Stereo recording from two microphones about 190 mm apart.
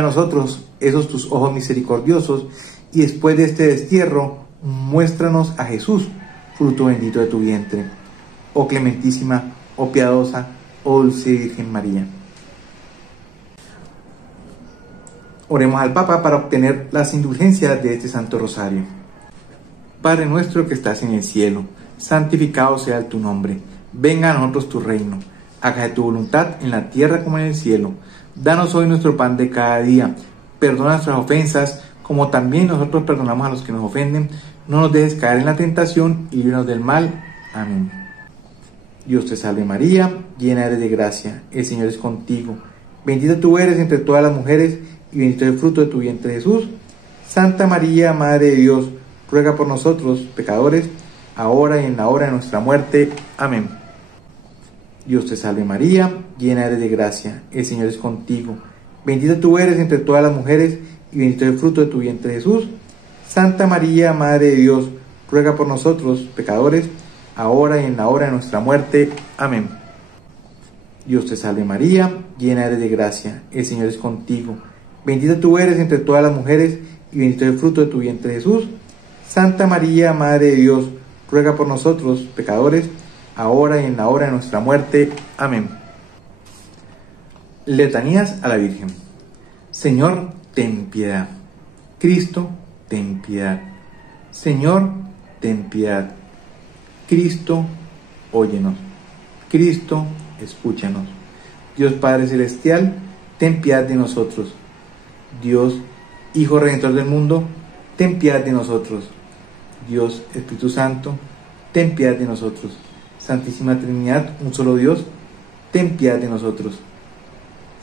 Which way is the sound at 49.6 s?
25° right (ahead or behind).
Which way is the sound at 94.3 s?
25° right (ahead or behind).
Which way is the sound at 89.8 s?
25° right (ahead or behind).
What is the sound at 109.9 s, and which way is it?
Speech, 25° right (ahead or behind).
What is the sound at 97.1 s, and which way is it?
Speech, 25° right (ahead or behind).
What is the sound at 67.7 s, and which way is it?
Speech, 25° right (ahead or behind).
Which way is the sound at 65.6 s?
25° right (ahead or behind).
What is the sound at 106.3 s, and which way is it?
Speech, 25° right (ahead or behind).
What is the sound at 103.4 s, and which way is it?
Speech, 25° right (ahead or behind).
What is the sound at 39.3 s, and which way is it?
Speech, 20° right (ahead or behind).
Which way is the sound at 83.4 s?
25° right (ahead or behind).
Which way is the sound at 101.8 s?
25° right (ahead or behind).